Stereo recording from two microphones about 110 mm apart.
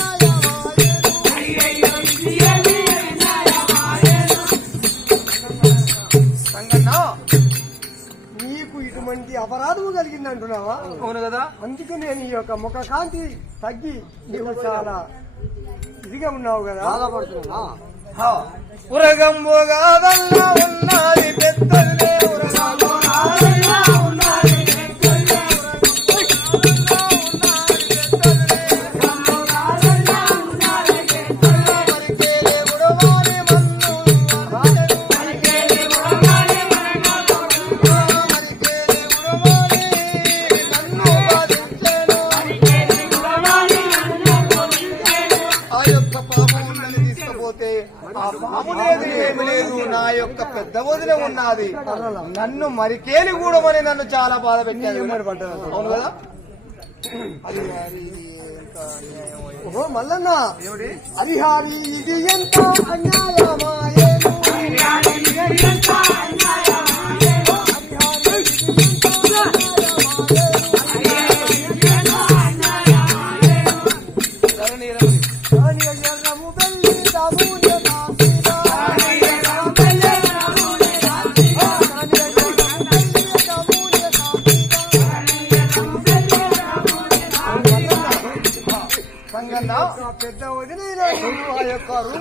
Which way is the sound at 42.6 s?
Centre (ahead or behind).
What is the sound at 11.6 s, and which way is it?
A woman's voice, 15° left (ahead or behind).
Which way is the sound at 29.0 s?
10° right (ahead or behind).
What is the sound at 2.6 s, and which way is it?
Music, centre (ahead or behind).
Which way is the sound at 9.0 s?
30° left (ahead or behind).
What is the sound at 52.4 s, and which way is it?
Speech, 30° left (ahead or behind).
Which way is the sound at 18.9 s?
15° right (ahead or behind).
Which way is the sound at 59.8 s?
30° left (ahead or behind).